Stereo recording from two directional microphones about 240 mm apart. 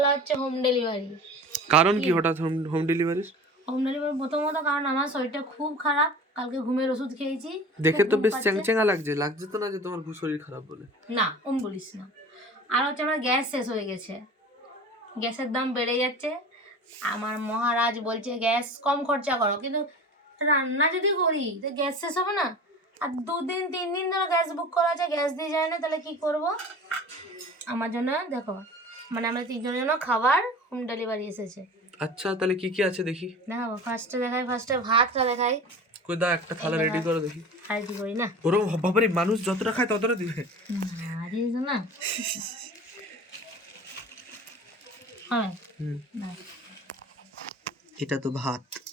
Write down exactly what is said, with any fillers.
হচ্ছে home delivery. কারণ কি হঠাৎ হোম ডেলিভারি? হোম ডেলিভারি প্রথমত কারণ আমার শরীরটা খুব খারাপ, কালকে ঘুমের ওষুধ খেয়েছি। দেখে তো বেশ চ্যাংচ্যাঙা লাগছে, লাগছে তো না যে তোমার শরীর খারাপ বলে? না, ওম বলিস না। আর হচ্ছে আমার গ্যাস শেষ হয়ে গেছে, গ্যাসের দাম বেড়ে যাচ্ছে। আমার মহারাজ বলছে গ্যাস কম খরচা করো, কিন্তু রান্না যদি করি তো গ্যাস শেষ হবে না। আর দুদিন তিন দিন ধরে গ্যাস বুক করা আছে, গ্যাস দিয়ে যায় না, তাহলে কি করব? আমার জন্য দেখো, মানে আমরা তিনজনের জন্য খাবার হোম ডেলিভারি এসেছে। আচ্ছা, তাহলে কি কি আছে দেখি? দেখো, ফার্স্টে দেখাই, ফার্স্টে ভাতটা দেখাই। কই দাও, একটা থালা রেডি করো দেখি। রেডি করি না, ওরকম বাবারে মানুষ যতটা খায় ততটা দিবে। আরে না, হ্যাঁ, হুম, এটা তো ভাত।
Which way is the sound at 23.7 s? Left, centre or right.
Centre.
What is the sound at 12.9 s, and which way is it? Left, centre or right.
A woman's voice, right.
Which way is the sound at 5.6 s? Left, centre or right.
Right.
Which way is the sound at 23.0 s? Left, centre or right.
Centre.